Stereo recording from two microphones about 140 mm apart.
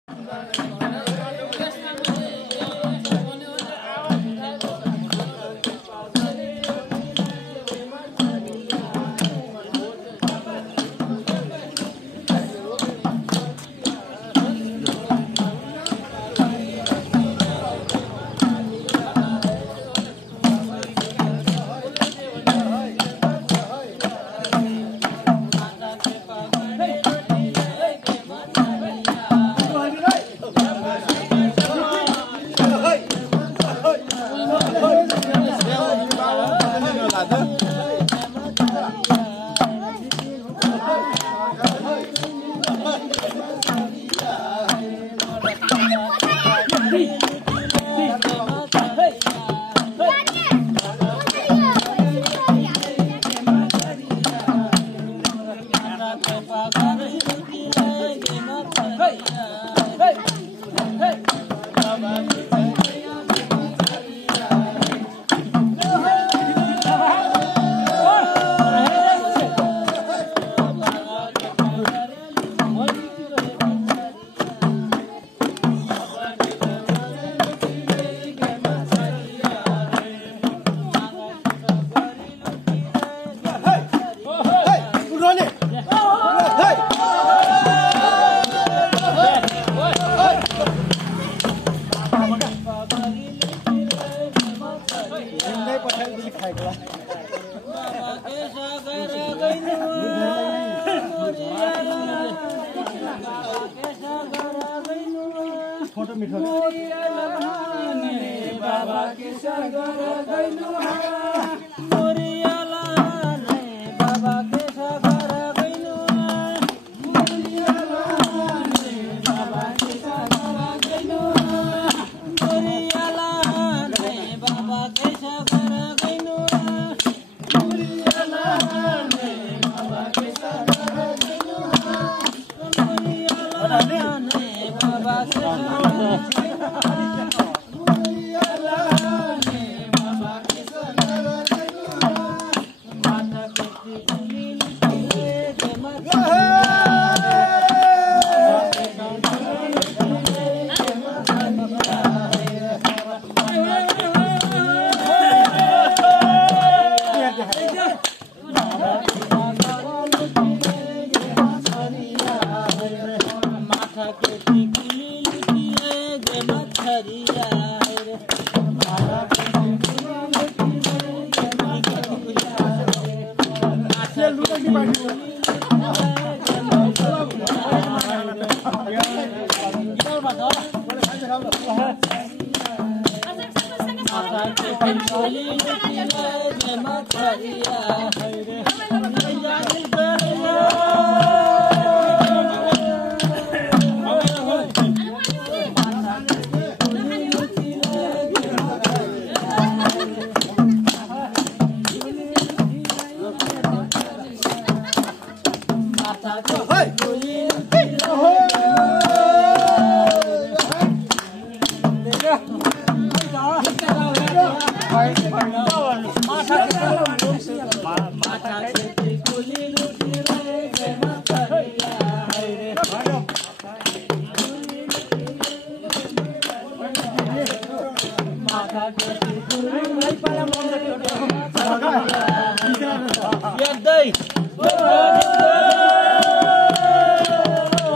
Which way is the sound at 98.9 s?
20° left (ahead or behind).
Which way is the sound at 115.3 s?
10° left (ahead or behind).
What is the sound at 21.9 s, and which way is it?
Chop, 15° left (ahead or behind).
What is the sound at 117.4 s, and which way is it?
Music, 5° left (ahead or behind).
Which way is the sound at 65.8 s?
45° left (ahead or behind).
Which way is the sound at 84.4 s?
25° left (ahead or behind).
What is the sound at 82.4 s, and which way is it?
Music, 5° right (ahead or behind).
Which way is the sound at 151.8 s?
25° left (ahead or behind).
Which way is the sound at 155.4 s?
5° left (ahead or behind).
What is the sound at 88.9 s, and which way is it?
Music, 30° left (ahead or behind).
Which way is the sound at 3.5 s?
25° left (ahead or behind).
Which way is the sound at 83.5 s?
15° left (ahead or behind).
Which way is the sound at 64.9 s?
10° left (ahead or behind).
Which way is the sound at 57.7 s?
45° left (ahead or behind).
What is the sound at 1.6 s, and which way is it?
Music, 20° left (ahead or behind).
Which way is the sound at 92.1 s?
20° left (ahead or behind).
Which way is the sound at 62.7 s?
40° left (ahead or behind).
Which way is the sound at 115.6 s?
30° left (ahead or behind).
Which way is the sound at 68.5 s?
25° left (ahead or behind).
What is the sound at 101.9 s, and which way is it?
Humming, 30° left (ahead or behind).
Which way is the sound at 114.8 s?
25° left (ahead or behind).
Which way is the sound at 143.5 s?
20° left (ahead or behind).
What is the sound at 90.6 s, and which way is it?
Chop, 15° left (ahead or behind).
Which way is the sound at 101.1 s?
30° left (ahead or behind).